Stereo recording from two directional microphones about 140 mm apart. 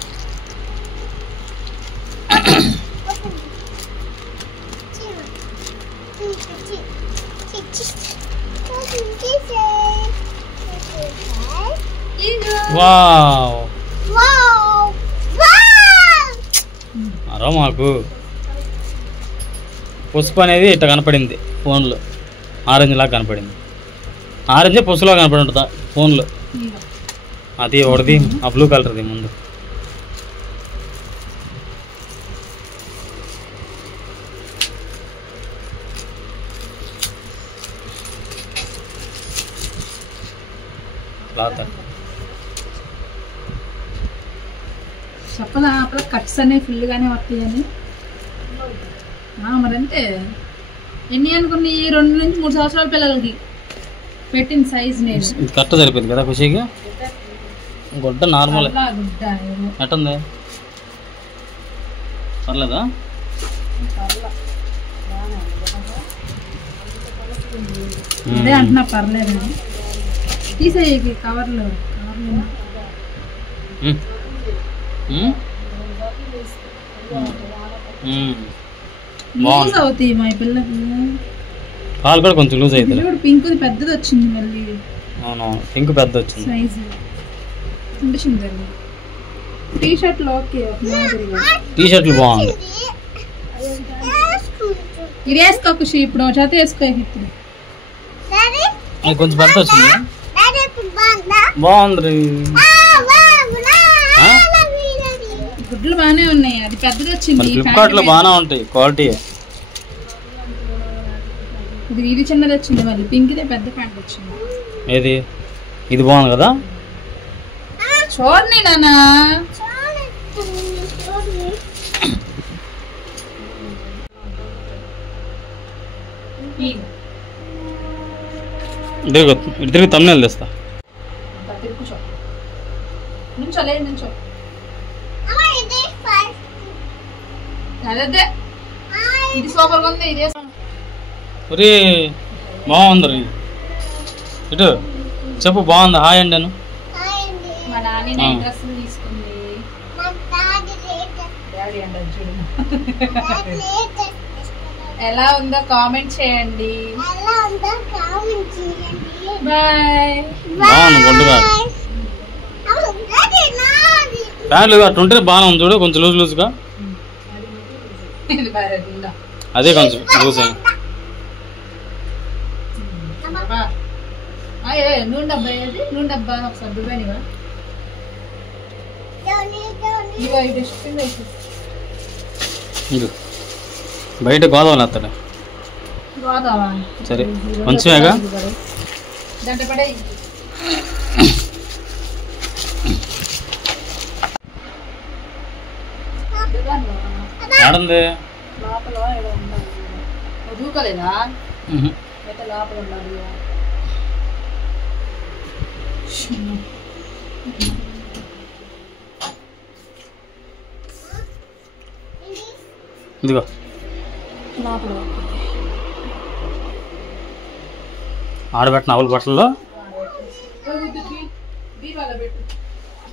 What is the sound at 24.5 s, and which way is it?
A man's voice, 10° left (ahead or behind).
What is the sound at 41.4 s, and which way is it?
Speech, 20° left (ahead or behind).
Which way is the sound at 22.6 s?
10° left (ahead or behind).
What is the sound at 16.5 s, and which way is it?
Cat, 15° left (ahead or behind).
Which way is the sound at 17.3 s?
5° left (ahead or behind).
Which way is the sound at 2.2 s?
5° right (ahead or behind).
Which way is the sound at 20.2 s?
5° left (ahead or behind).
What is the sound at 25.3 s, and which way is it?
A man's voice, 15° right (ahead or behind).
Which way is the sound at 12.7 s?
5° left (ahead or behind).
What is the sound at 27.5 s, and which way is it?
A man's voice, 15° left (ahead or behind).